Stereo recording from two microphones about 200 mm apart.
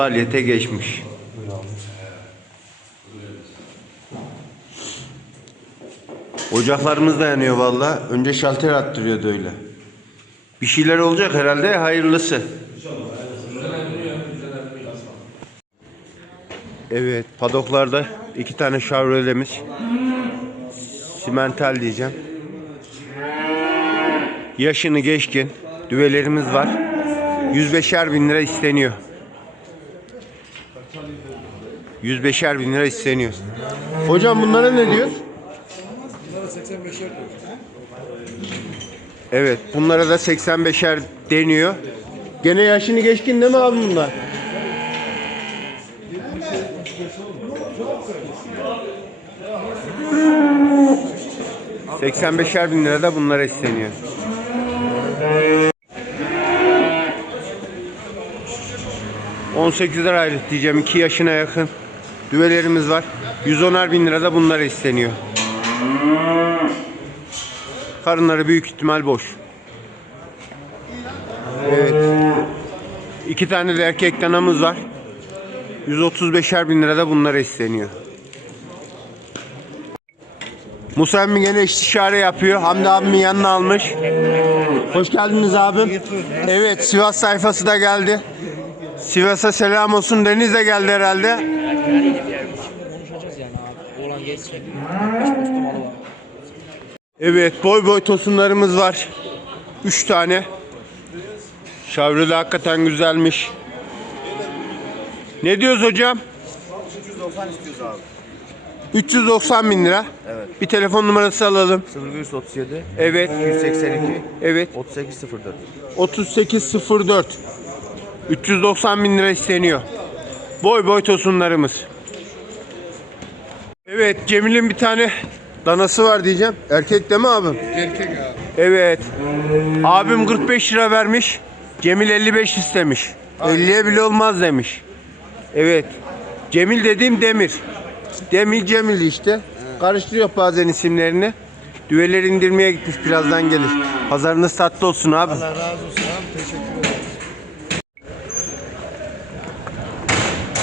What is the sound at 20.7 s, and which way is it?
Snake, 10° left (ahead or behind).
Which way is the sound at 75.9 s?
15° left (ahead or behind).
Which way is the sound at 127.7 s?
60° left (ahead or behind).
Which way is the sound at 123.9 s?
5° left (ahead or behind).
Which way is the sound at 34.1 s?
25° left (ahead or behind).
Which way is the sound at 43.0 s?
20° left (ahead or behind).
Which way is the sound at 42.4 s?
25° left (ahead or behind).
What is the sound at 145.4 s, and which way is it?
A man's voice, 20° left (ahead or behind).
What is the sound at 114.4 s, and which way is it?
A man's voice, 10° left (ahead or behind).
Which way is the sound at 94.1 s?
40° left (ahead or behind).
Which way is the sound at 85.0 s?
25° left (ahead or behind).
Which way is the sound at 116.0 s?
30° left (ahead or behind).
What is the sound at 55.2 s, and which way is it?
Cattle, 40° left (ahead or behind).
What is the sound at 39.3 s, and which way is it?
A man's voice, 10° left (ahead or behind).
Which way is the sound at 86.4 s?
25° left (ahead or behind).